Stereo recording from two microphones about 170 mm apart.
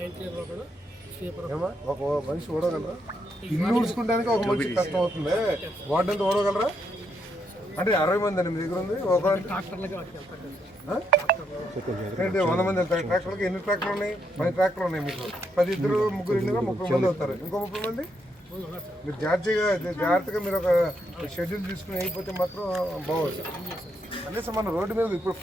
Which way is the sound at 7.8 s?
15° left (ahead or behind).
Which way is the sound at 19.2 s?
5° left (ahead or behind).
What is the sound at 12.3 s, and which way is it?
Speech, 5° left (ahead or behind).